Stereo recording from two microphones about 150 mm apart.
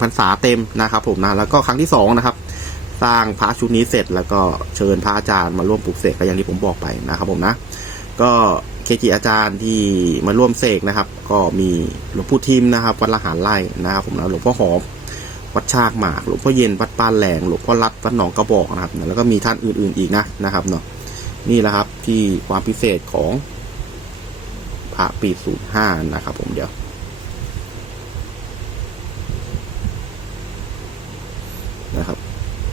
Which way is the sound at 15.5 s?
20° right (ahead or behind).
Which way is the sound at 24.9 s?
25° right (ahead or behind).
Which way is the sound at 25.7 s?
20° right (ahead or behind).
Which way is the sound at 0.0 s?
15° right (ahead or behind).